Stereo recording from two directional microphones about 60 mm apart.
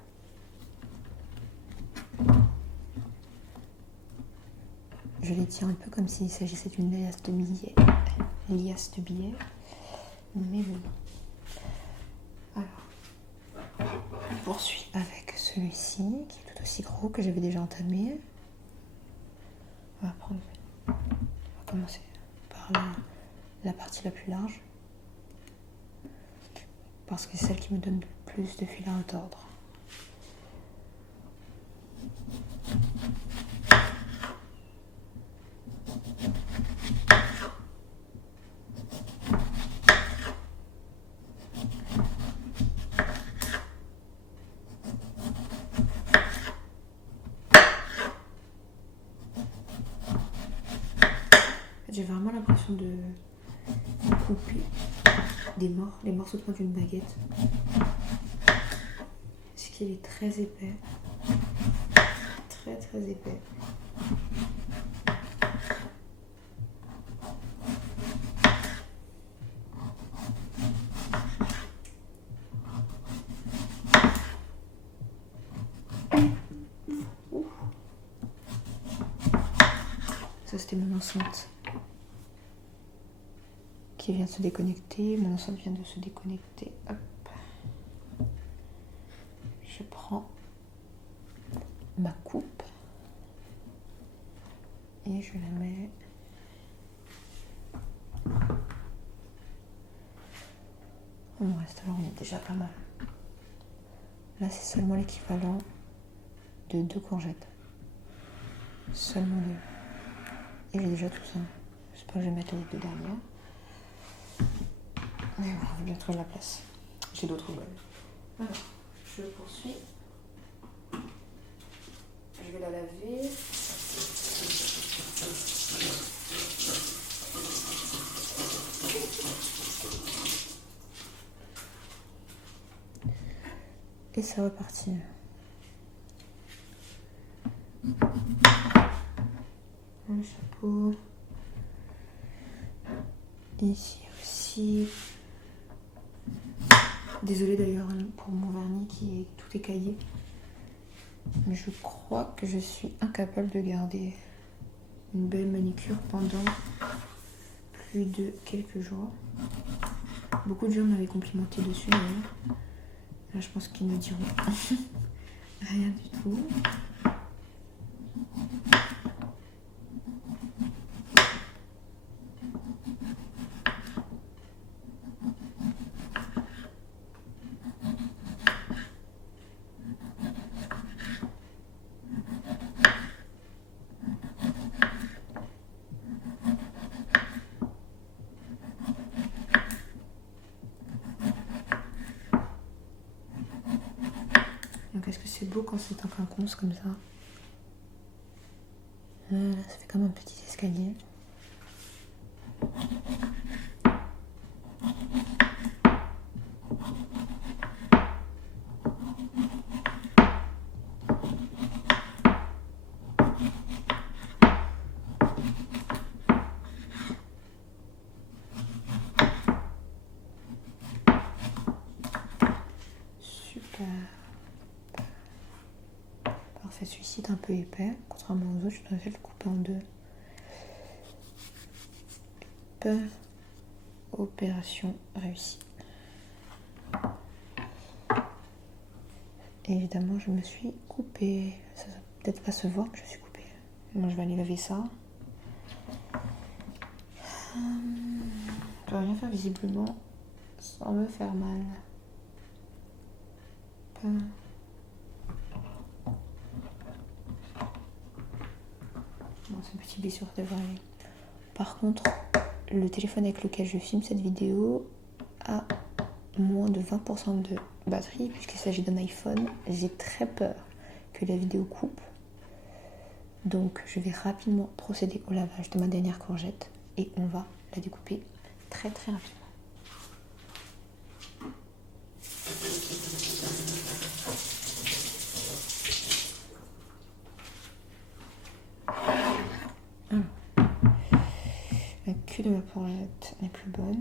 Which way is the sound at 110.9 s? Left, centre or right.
Right.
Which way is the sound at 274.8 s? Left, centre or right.
Centre.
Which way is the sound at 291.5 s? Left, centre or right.
Centre.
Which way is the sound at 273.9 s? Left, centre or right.
Right.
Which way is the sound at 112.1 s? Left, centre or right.
Centre.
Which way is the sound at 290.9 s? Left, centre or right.
Centre.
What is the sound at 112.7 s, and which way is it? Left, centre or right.
Speech, left.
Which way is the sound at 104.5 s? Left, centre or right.
Right.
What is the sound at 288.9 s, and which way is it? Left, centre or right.
Filing, left.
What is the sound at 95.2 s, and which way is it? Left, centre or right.
Speech, centre.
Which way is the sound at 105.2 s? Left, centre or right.
Centre.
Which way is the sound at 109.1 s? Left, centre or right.
Centre.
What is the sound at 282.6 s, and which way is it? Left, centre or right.
Water tap, centre.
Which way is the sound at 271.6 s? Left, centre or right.
Centre.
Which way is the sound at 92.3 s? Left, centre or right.
Centre.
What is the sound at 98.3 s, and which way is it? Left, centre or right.
Cupboard open or close, centre.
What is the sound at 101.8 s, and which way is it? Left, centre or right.
A woman's voice, centre.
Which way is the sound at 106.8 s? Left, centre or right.
Centre.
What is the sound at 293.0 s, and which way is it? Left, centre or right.
Speech, centre.